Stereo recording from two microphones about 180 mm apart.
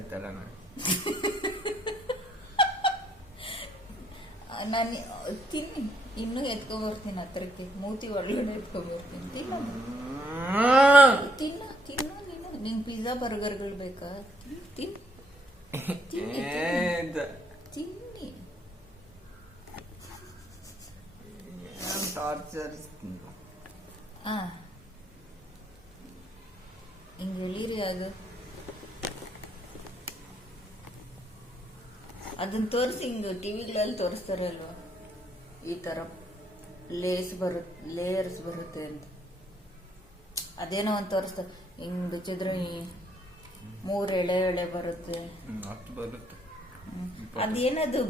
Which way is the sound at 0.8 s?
25° left (ahead or behind).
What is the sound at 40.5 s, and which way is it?
A woman's voice, 20° left (ahead or behind).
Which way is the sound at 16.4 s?
5° right (ahead or behind).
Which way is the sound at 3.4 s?
30° left (ahead or behind).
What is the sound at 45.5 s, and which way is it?
Speech, 10° right (ahead or behind).